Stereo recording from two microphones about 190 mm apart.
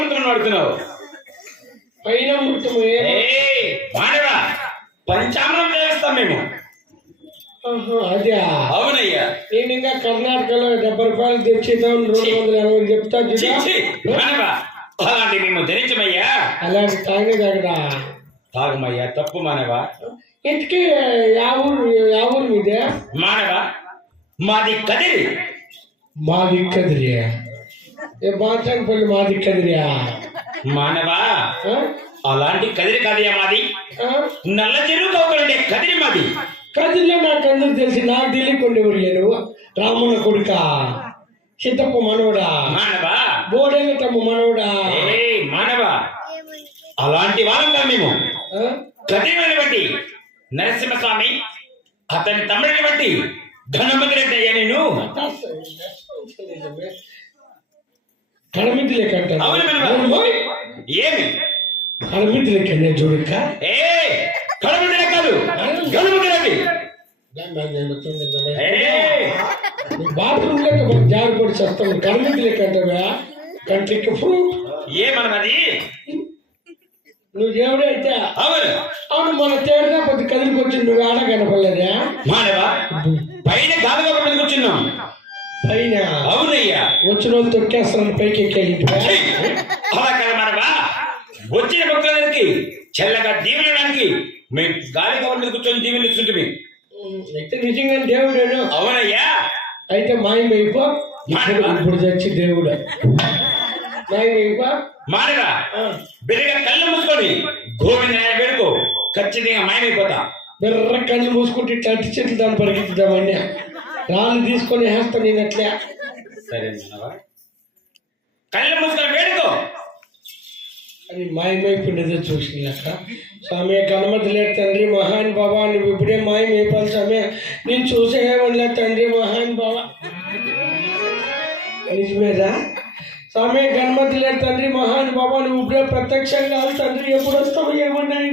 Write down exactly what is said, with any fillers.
పడుతున్నావు పైన మానవా పంచామృతం చేస్తాం మేము. అదే అవునయ్యా. నేను ఇంకా కర్ణాటకలో డెబ్బై రూపాయలు తెచ్చేద్దాం రెండు వందల యాభై చెప్తా. అలాంటి మేము ధరించమయ్యా. అలాంటి తాగే తాగడా తాగమయ్యా. తప్పు మానవా. ఎందుకే యా ఊరు యా ఊరు మీదే మానవా? మాది కదిరి. మాది కదిరియా? ఏ బాటంపల్లి మాది కదిరియా మానవా? అలాంటి కదిరి కాదయ్యా మాది. నల్ల చెరువు కౌకలుండే కదిరి మాది. కదిరిలో నాకు అందరూ తెలిసి నాకు తెలియకుండా లేరు. రామన్న కొడుక సిద్ధప్ప మనవడా మానవా? బోడేగటమ్మ మనవడా మానవా? అలాంటి వాళ్ళంగా మేము. కదిరిని బట్టి నరసింహస్వామి, అతని తమ్ముడిని బట్టి ఘనమగిరెడ్డి అయ్యా. నేను కడమితి లెక్క ఏమి కడమితి లెక్క నేను చూడక ఏ కడమితి లెక్కలు ఘనమగిరెడ్డి బాత్రూమ్ లెక్క జారి పడి చేస్తాను. కడమితి లెక్క అంటావా? కంట్రీకి ఫ్రూట్ ఏమన్నది నువ్వు దేవుడే అయితే. అవును మన తేడా కొద్ది కదిలికి వచ్చి నువ్వు ఆడ కనపడలేదా మానవా? పైన గాలిగా పట్టుకు వచ్చిన్నాం పైన. అవునయ్యా. వచ్చిన వాళ్ళు తొక్కేస్తాను పైకి ఎక్కేది. అలా కదా మానవా? వచ్చిన భక్తులకి చల్లగా దీవెనడానికి మేము గాలిగా పట్టుకు కూర్చొని దీవెనలు ఇస్తుంటే అయితే నిజంగా దేవుడు. అవునయ్యా. అయితే మాయమైపో ఇప్పుడు తెచ్చి దేవుడు మాయమైపో మానవా. బిర్రగా కళ్ళు మూసుకొని గోవింద వేడుకో ఖచ్చితంగా మాయమైపోతా. బిర్ర కళ్ళు మూసుకుంటే చట్టి చెట్లు దాన్ని పరిగెత్తుదామని రాళ్ళు తీసుకొని వేస్తా నేను అట్లే. సరే మానవా, కళ్ళు మూసుకొని వేడుకో అని మాయమైపోయినదే చూసినాక స్వామి గణమతి లేదు తండ్రి మహాన్ బాబా. నువ్వు ఇప్పుడే మాయమైపోవాలి స్వామి. నేను చూసేవాళ్ళ తండ్రి మహాన్ బాబా. నిజమేదా స్వామి? గణమతి లేదు తండ్రి మహాన్ బాబా. నువ్వు ఇప్పుడే ప్రత్యక్షంగా తండ్రి ఎప్పుడు వస్తావు ఏమన్నా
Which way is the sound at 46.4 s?
55° right (ahead or behind).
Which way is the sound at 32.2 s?
35° right (ahead or behind).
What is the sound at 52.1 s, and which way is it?
A man's voice, 35° right (ahead or behind).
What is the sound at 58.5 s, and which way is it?
A man's voice, 35° right (ahead or behind).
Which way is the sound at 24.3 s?
35° right (ahead or behind).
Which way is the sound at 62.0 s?
40° right (ahead or behind).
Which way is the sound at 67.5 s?
40° right (ahead or behind).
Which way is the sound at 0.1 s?
40° right (ahead or behind).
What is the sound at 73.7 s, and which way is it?
Speech, 40° right (ahead or behind).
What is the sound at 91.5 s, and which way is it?
Speech, 40° right (ahead or behind).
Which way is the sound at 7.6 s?
40° right (ahead or behind).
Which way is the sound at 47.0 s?
35° right (ahead or behind).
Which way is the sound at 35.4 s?
35° right (ahead or behind).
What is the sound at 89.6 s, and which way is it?
Chuckle, 60° right (ahead or behind).